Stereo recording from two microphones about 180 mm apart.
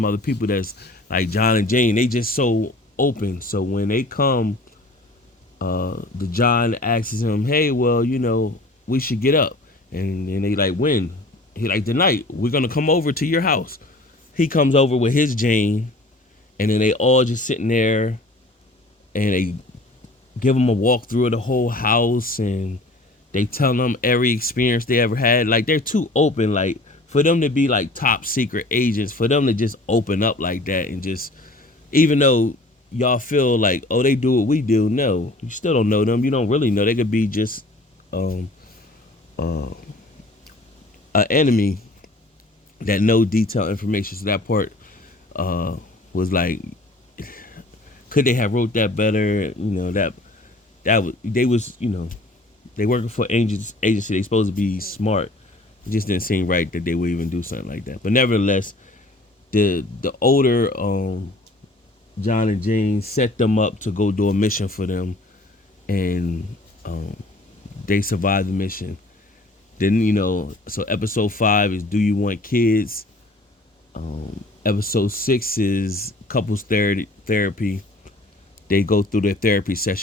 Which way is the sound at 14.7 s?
35° left (ahead or behind).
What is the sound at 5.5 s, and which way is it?
Speech, 55° left (ahead or behind).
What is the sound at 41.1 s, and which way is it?
Speech, 55° left (ahead or behind).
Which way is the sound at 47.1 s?
50° left (ahead or behind).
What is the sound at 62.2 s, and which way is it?
Speech, 45° left (ahead or behind).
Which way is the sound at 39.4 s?
65° left (ahead or behind).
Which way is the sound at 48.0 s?
50° left (ahead or behind).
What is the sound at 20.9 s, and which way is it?
Speech, 50° left (ahead or behind).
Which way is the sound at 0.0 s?
55° left (ahead or behind).